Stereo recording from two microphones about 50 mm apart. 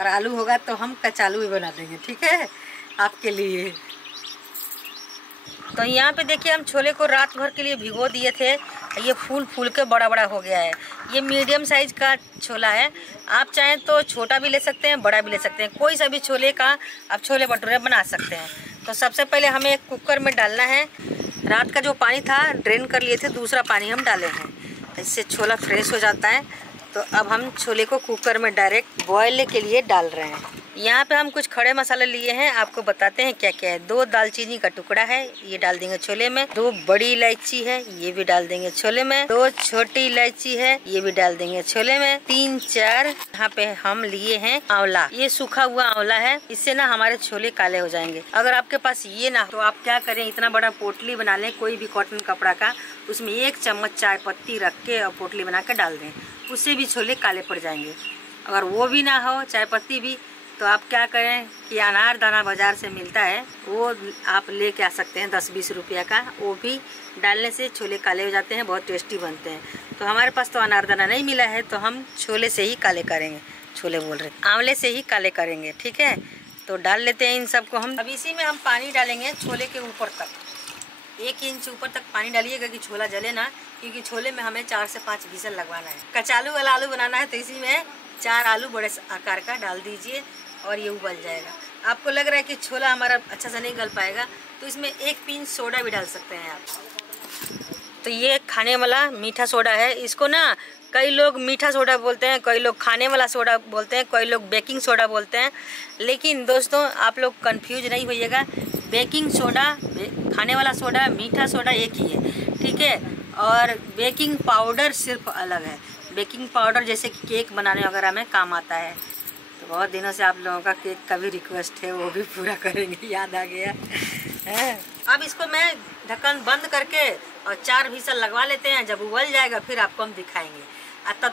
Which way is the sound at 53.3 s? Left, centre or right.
Left.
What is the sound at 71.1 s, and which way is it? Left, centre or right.
A woman's voice, centre.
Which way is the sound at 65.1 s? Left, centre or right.
Centre.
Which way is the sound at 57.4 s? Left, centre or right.
Centre.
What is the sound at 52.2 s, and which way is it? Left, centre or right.
Speech, centre.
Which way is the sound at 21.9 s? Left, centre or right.
Centre.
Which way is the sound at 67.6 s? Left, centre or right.
Left.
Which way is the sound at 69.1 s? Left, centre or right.
Centre.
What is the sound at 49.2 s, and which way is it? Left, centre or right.
Speech, centre.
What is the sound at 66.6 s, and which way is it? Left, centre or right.
Speech, left.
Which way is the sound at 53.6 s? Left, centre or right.
Left.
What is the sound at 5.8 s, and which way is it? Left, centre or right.
Speech, centre.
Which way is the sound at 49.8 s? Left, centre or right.
Centre.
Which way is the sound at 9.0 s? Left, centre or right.
Centre.